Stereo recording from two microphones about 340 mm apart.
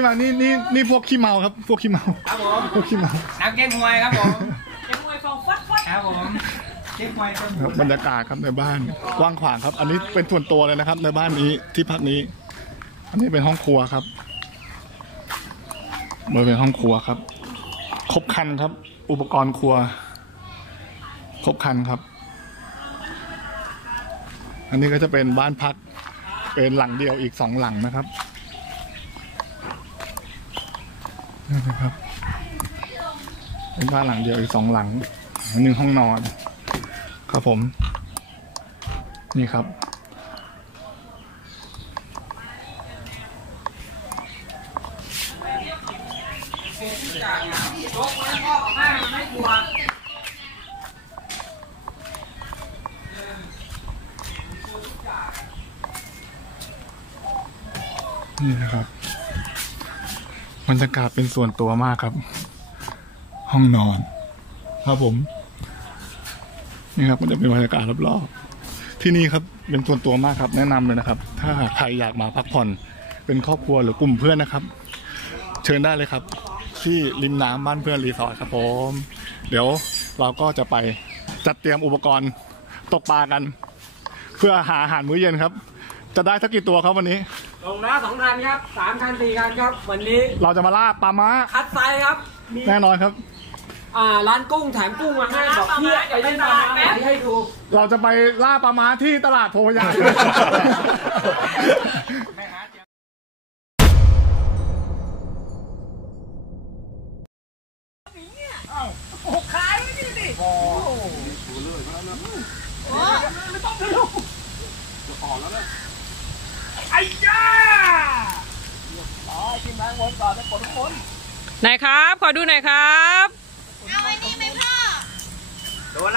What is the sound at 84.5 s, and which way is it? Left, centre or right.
Speech, right.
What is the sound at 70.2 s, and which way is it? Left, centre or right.
Speech, right.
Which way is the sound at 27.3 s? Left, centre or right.
Right.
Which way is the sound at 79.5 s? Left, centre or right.
Centre.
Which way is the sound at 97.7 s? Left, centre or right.
Right.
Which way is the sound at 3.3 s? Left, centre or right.
Centre.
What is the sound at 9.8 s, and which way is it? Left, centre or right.
A man's voice, right.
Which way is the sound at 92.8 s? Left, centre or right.
Right.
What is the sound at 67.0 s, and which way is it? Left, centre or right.
Speech, right.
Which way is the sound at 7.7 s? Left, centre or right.
Right.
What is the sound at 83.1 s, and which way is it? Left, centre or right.
Speech, right.